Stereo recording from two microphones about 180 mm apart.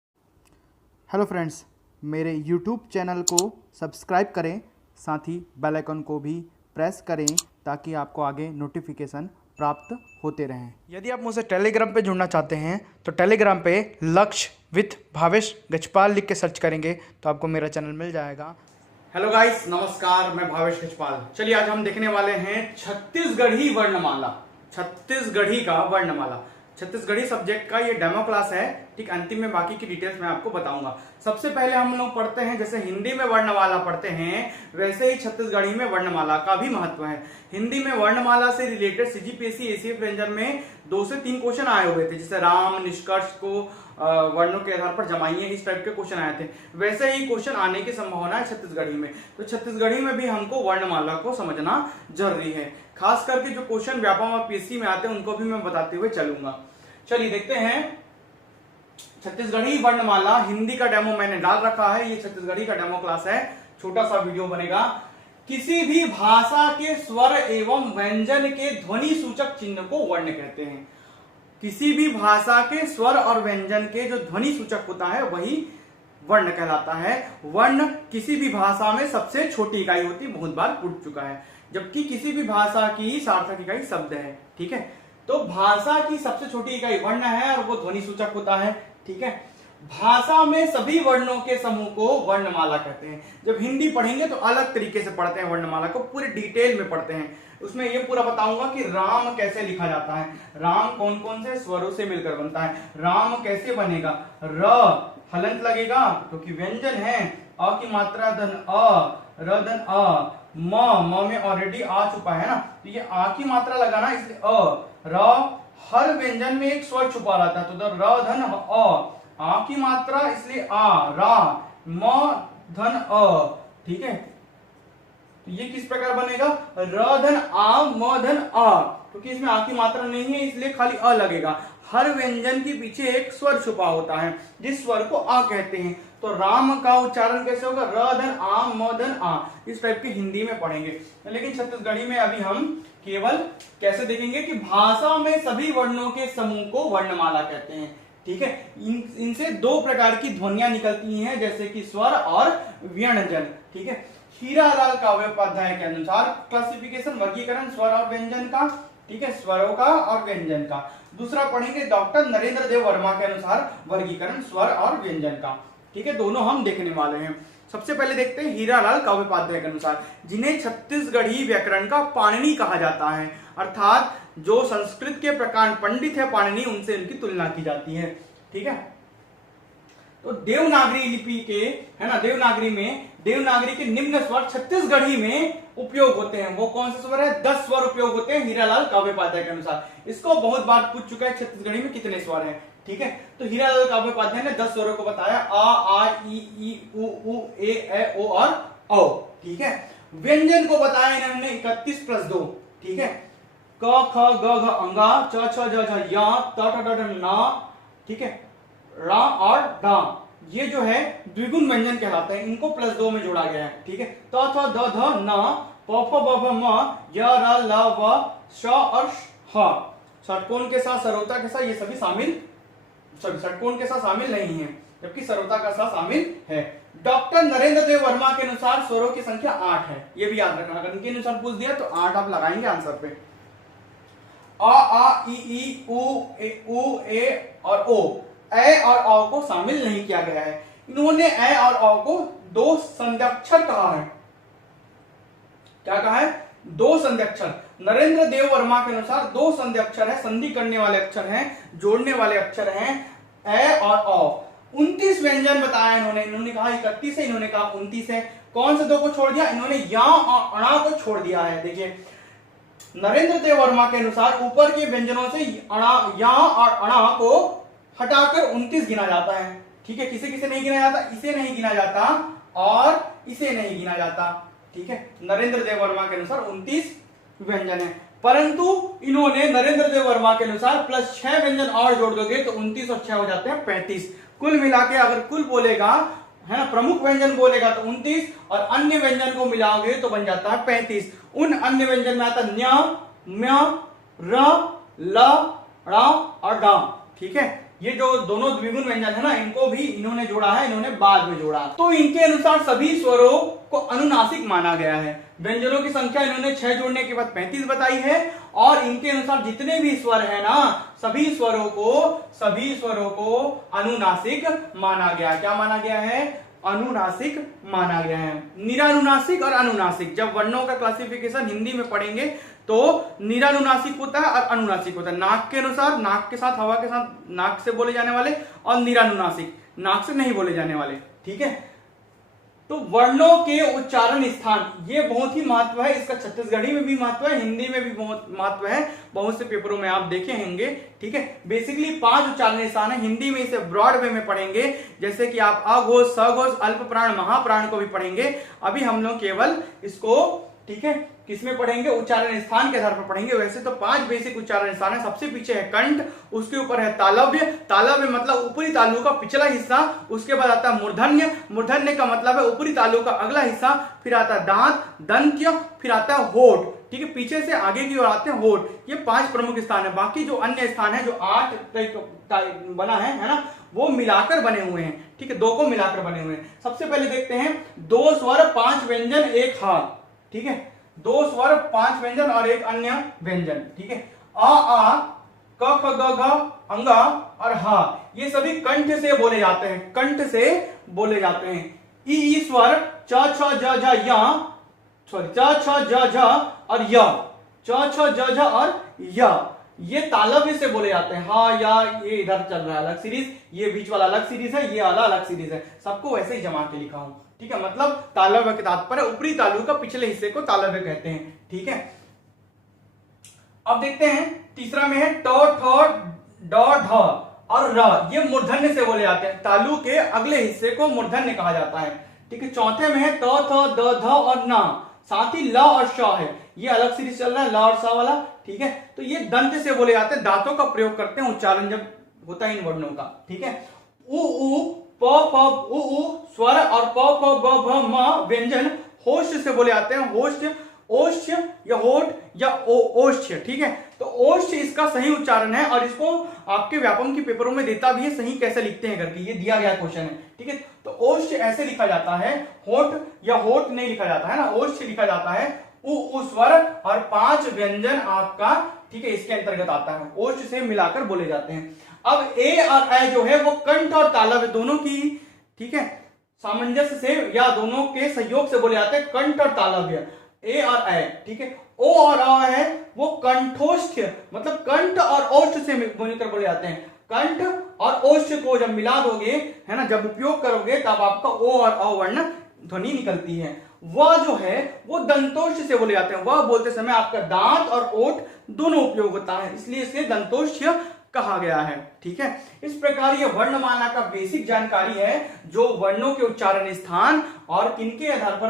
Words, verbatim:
Hello friends, मेरे YouTube channel को subscribe करें, साथ ही बेल आइकन को भी प्रेस करें ताकि आपको आगे नोटिफिकेशन प्राप्त होते रहें। यदि आप मुझसे टेलीग्राम पे जुड़ना चाहते हैं तो टेलीग्राम पे लक्ष्य विथ भावेश गजपाल लिख के सर्च करेंगे तो आपको मेरा चैनल मिल जाएगा। हेलो गाइस, नमस्कार, मैं भावेश गजपाल। चलिए आज हम देखने वाले हैं छत्तीसगढ़ी वर्णमाला। छत्तीसगढ़ी का वर्णमाला, छत्तीसगढ़ी सब्जेक्ट का ये डेमो क्लास है। ठीक, अंतिम में बाकी की डिटेल्स मैं आपको बताऊंगा। सबसे पहले हम लोग पढ़ते हैं, जैसे हिंदी में वर्णमाला पढ़ते हैं वैसे ही छत्तीसगढ़ी में वर्णमाला का भी महत्व है। हिंदी में वर्णमाला से रिलेटेड सीजीपीएससी एसीएफ व्यंजन में दो से तीन क्वेश्चन आए हुए थे, जैसे राम निष्कर्ष को वर्णों के आधार पर जमाइए, इस टाइप के क्वेश्चन आए थे। वैसे ही क्वेश्चन आने की संभावना है छत्तीसगढ़ी में। तो छत्तीसगढ़ी में भी हमको वर्णमाला को समझना जरूरी है। खास करके जो क्वेश्चन व्यापम और पीएससी में आते हैं उनको भी मैं बताते हुए चलूंगा। चलिए देखते हैं छत्तीसगढ़ी वर्णमाला। हिंदी का डेमो मैंने डाल रखा है, ये छत्तीसगढ़ी का डेमो क्लास है, छोटा सा वीडियो बनेगा। किसी भी भाषा के स्वर एवं व्यंजन के ध्वनि सूचक चिन्ह को वर्ण कहते हैं। किसी भी भाषा के स्वर और व्यंजन के जो ध्वनि सूचक होता है वही वर्ण कहलाता है। वर्ण किसी भी भाषा में सबसे छोटी इकाई होती है, बहुत बार पूछ चुका है, जबकि किसी भी भाषा की सार्थक इकाई शब्द है। ठीक है, तो भाषा की सबसे छोटी इकाई वर्ण है और वो ध्वनि सूचक होता है। ठीक है, भाषा में सभी वर्णों के समूह को वर्णमाला कहते हैं। जब हिंदी पढ़ेंगे तो अलग तरीके से पढ़ते हैं वर्णमाला को, पूरे डिटेल में पढ़ते हैं। उसमें ये पूरा बताऊंगा कि राम कैसे लिखा जाता है, राम कौन कौन से स्वरों से मिलकर बनता है, राम कैसे बनेगा, र हलंत लगेगा क्योंकि तो व्यंजन है, अ की मात्रा धन अ, र धन अ, म म में ऑलरेडी आ चुका है ना, तो ये आ की मात्रा लगाना, इसलिए अ र। हर व्यंजन में एक स्वर छुपा रहता है, तो र धन अ, आ की मात्रा इसलिए आ, रा, म धन अ। ठीक है, तो ये किस प्रकार बनेगा, र धन आ, म धन आ, क्योंकि इसमें आ की मात्रा नहीं है इसलिए खाली अ लगेगा। हर व्यंजन के पीछे एक स्वर छुपा होता है जिस स्वर को आ कहते हैं। तो राम का उच्चारण कैसे होगा, र धन आ, म धन आ, इस टाइप की हिंदी में पढ़ेंगे। लेकिन छत्तीसगढ़ी में अभी हम केवल कैसे देखेंगे कि भाषा में सभी वर्णों के समूह को वर्णमाला कहते हैं। ठीक है, इन इनसे दो प्रकार की ध्वनियां निकलती हैं, जैसे कि स्वर और व्यंजन। ठीक है, हीरालाल काव्योपाध्याय के अनुसार क्लासिफिकेशन, वर्गीकरण स्वर और व्यंजन का। ठीक है, स्वरों का और व्यंजन का। दूसरा पढ़ेंगे डॉक्टर नरेंद्र देव वर्मा के अनुसार वर्गीकरण स्वर और व्यंजन का। ठीक है, दोनों हम देखने वाले हैं। सबसे पहले देखते हैं हीरालाल काव्योपाध्याय के अनुसार, जिन्हें छत्तीसगढ़ी व्याकरण का पाणिनि कहा जाता है, अर्थात जो संस्कृत के प्रकांड पंडित है पाणिनि, उनसे इनकी तुलना की जाती है। ठीक है, तो देवनागरी लिपि के है ना, देवनागरी में देवनागरी के निम्न स्वर छत्तीसगढ़ी में उपयोग होते हैं। वो कौन से स्वर है, दस स्वर उपयोग होते हैं हीरालाल काव्योपाध्याय के अनुसार। इसको बहुत बार पूछ चुका है, छत्तीसगढ़ी में कितने स्वर हैं। ठीक है, तो हीरालाल काव्योपाध्याय ने दस स्वरों को बताया, आ, आ, ई, ई, उ, उ, ए, ए, ओ और औ। ठीक है, व्यंजन को बताया इन्होंने इकतीस प्लस दो। ठीक है, क, ख, ग, घ, अंगा, च, छ, ज, झ, या, त, ट, ड, न। ठीक है, रा और डा, ये जो है द्विगुण व्यंजन कहलाते हैं, इनको प्लस दो में जोड़ा गया है। ठीक है, त, थ, द, ध, न, प, फ, ब, भ, म, य, र, ल, व, श और ह। षटकोण के साथ सरोता के साथ ये सभी शामिल, षटकोण के साथ शामिल नहीं है, जबकि सरोता का साथ शामिल है। डॉक्टर नरेंद्र देव वर्मा के अनुसार स्वरों की संख्या आठ है, ये भी याद रखना। अगर इनके अनुसार पूछ दिया तो आठ आप लगाएंगे आंसर पे। आ, आ, ई, ई, उ, ए, उ, ए और ओ, ए और औ को शामिल नहीं किया गया है। इन्होंने ए और औ को दो संध्याक्षर कहा है। क्या कहा है, दो संध्याक्षर। नरेंद्र देव वर्मा के अनुसार दो संध्याक्षर है, संधि करने वाले अक्षर हैं, जोड़ने वाले अक्षर हैं, ए और औ। उनतीस व्यंजन बताया इन्होंने, इन्होंने कहा इकतीस है, इन्होंने कहा उनतीस है। कौन से दो को छोड़ दिया, इन्होंने या और अणा को छोड़ दिया है। देखिए नरेंद्र देव वर्मा के अनुसार ऊपर के व्यंजनों से अणा यहाँ अणा को हटाकर उनतीस गिना जाता है। ठीक है, किसे किसे नहीं गिना जाता? इसे नहीं गिना जाता और इसे नहीं गिना जाता। ठीक है, नरेंद्र देव वर्मा के अनुसार उनतीस व्यंजन है, परंतु इन्होंने नरेंद्र देव वर्मा के अनुसार प्लस छह व्यंजन और जोड़ दोगे तो उनतीस और छह हो जाते हैं पैंतीस। कुल मिला के अगर कुल बोलेगा है ना, प्रमुख व्यंजन बोलेगा तो उनतीस और अन्य व्यंजन को मिलाओगे तो बन जाता है पैंतीस। उन अन्य व्यंजन में आता न्य, म्य, र, ल, ण और ड। ठीक है, ये जो दोनों द्विगुण व्यंजन है ना, इनको भी इन्होंने जोड़ा है, इन्होंने बाद में जोड़ा। तो इनके अनुसार सभी स्वरों को अनुनासिक माना गया है। व्यंजनों की संख्या इन्होंने छह जोड़ने के बाद पैंतीस बताई है और इनके अनुसार जितने भी स्वर है ना, सभी स्वरों को सभी स्वरों को अनुनासिक माना गया। क्या माना गया है? अनुनासिक माना गया है। निरानुनासिक और अनुनासिक, जब वर्णों का क्लासिफिकेशन हिंदी में पढ़ेंगे तो निरानुनासिक होता है और अनुनासिक होता है। नाक के अनुसार, नाक के साथ, हवा के साथ, नाक से बोले जाने वाले, और निरानुनासिक, नाक से नहीं बोले जाने वाले। ठीक है, तो वर्णों के उच्चारण स्थान, ये बहुत ही महत्व है। इसका छत्तीसगढ़ी में भी महत्व है, हिंदी में भी बहुत महत्व है, बहुत से पेपरों में आप देखे होंगे। ठीक है, बेसिकली पांच उच्चारण स्थान है। हिंदी में इसे ब्रॉड वे में पढ़ेंगे, जैसे कि आप अघोष, सघोष, अल्प प्राण, महाप्राण को भी पढ़ेंगे। अभी हम लोग केवल इसको, ठीक है, किसमें पढ़ेंगे? उच्चारण स्थान के आधार पर पढ़ेंगे। वैसे तो पांच बेसिक उच्चारण स्थान है। सबसे पीछे है कंठ, उसके ऊपर है तालव्य, तालव्य मतलब ऊपरी तालु का पिछला हिस्सा, उसके बाद आता है मूर्धन्य, मूर्धन्य का मतलब है ऊपरी तालु का अगला हिस्सा, फिर आता है दांत, दंत्य, फिर आता है होठ। ठीक है, पीछे से आगे की ओर आते हैं होठ। ये पांच प्रमुख स्थान है। बाकी जो अन्य स्थान है, जो आठ बना है है ना, वो मिलाकर बने हुए हैं। ठीक है, दो को मिलाकर बने हुए हैं। सबसे पहले देखते हैं दो स्वर पांच व्यंजन एक हाल। ठीक है, दो स्वर पांच व्यंजन और एक अन्य व्यंजन। ठीक है, अ आ, क ख ग घ, अंग और ह, ये सभी कंठ से बोले जाते हैं, कंठ से बोले जाते हैं। ई ई स्वर च छ ज झ य, सॉरी च छ ज झ और य, च छ ज झ और य, ये तालव्य से बोले जाते हैं। हाँ या ये इधर चल रहा है अलग सीरीज, ये बीच वाला अलग सीरीज है, ये अलग अलग सीरीज है। सबको वैसे ही जमा के लिखा हूं। ठीक है, मतलब तालव्य के तात्पर्य ऊपरी तालु का पिछले हिस्से को तालव्य कहते हैं। ठीक है, अब देखते हैं तीसरा में है ट ठ ड ढ और र, ये मूर्धन्य से बोले जाते हैं। तालु के अगले हिस्से को मूर्धन्य कहा जाता है। ठीक है, चौथे में है त थ द ध और न, साथ ही ल और श है, ये अलग सीरीज चल रहा है, ल और स वाला। ठीक है, तो ये दंत से बोले जाते हैं, दांतों का प्रयोग करते हैं उच्चारण जब होता है इन वर्णों का। ठीक है, उ उ प प उ उ स्वर और प प ब भ म व्यंजन होष्ठ से बोले जाते हैं। होष्ठ, ओष्ठ या होठ या ओष्ठ। ठीक है, तो ओष्ठ इसका सही उच्चारण है और इसको आपके व्यापम की पेपरों में देता भी है, सही कैसे लिखते हैं करके, ये दिया गया क्वेश्चन है। ठीक है, तो ओष्ठ ऐसे लिखा जाता है, होठ या होठ नहीं लिखा जाता है ना, ओष्ठ लिखा जाता है। उ उ स्वर और पांच व्यंजन आपका, ठीक है, इसके अंतर्गत आता है, ओष्ठ से मिलाकर बोले जाते हैं। अब ए और ऐ जो है वो कंठ और तालव्य दोनों की, ठीक है, सामंजस्य से या दोनों के सहयोग से बोले जाते हैं, कंठ और तालव्य, ए और ऐ। ठीक है, ओ और अ है वो कंठोष्ठ, मतलब कंठ और ओष्ठ से मिलकर बोले जाते हैं। कंठ और ओष्ठ को जब मिला दोगे, है ना, जब उपयोग करोगे तब आपका ओ और अ वर्ण ध्वनि निकलती है। वह जो है वो दंतोष्ठ से बोले जाते हैं। वह बोलते समय आपका दांत और ओठ दोनों उपयोग होता है, इसलिए इसे दंतोष्ठ कहा गया है। ठीक है, इस प्रकार ये वर्णमाला का बेसिक जानकारी है, जो वर्णों के उच्चारण स्थान और किनके आधार पर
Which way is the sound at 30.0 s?
10° right (ahead or behind).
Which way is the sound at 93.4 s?
30° right (ahead or behind).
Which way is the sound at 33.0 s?
5° right (ahead or behind).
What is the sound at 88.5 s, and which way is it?
Speech, 25° right (ahead or behind).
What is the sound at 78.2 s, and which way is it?
Speech, 15° right (ahead or behind).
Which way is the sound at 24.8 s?
10° right (ahead or behind).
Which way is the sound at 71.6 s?
15° right (ahead or behind).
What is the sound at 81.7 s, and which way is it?
Speech, 20° right (ahead or behind).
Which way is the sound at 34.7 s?
20° right (ahead or behind).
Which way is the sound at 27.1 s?
10° right (ahead or behind).